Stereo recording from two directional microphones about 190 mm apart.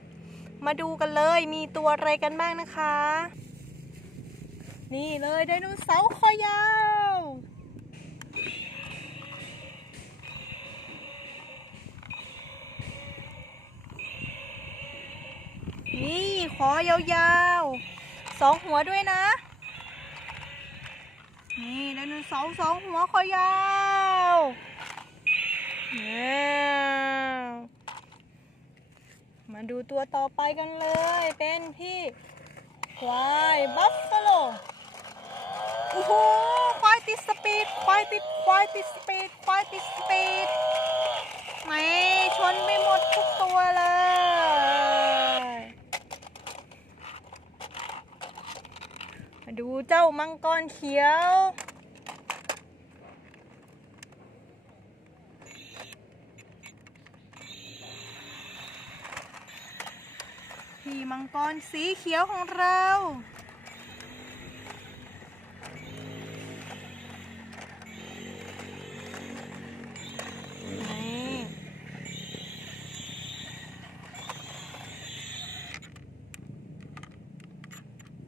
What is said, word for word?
มาดูกันเลยมีตัวอะไรกันบ้างนะคะนี่เลยไดโนเสาร์คอยาวนี่คอยาวๆสองหัวด้วยนะนี่ไดโนเสาร์สองหัวคอยาวมาดูตัวต่อไปกันเลยเป็นพี่ควายบัฟฟาโลโอ้โหควายติดสปีดควายติดควายติดสปีดควายติดสปีดไม่ชนไปหมดทุกตัวเลยมาดูเจ้ามังกรเขียวพี่มังกรสีเขียวของเรา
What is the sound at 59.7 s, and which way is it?
Speech, 15° left (ahead or behind).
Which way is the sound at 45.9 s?
25° left (ahead or behind).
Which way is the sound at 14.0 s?
10° left (ahead or behind).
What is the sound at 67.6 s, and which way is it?
Chainsaw, 5° left (ahead or behind).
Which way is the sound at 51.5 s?
5° right (ahead or behind).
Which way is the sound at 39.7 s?
15° right (ahead or behind).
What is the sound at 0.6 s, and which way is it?
Speech, centre (ahead or behind).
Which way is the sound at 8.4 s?
25° left (ahead or behind).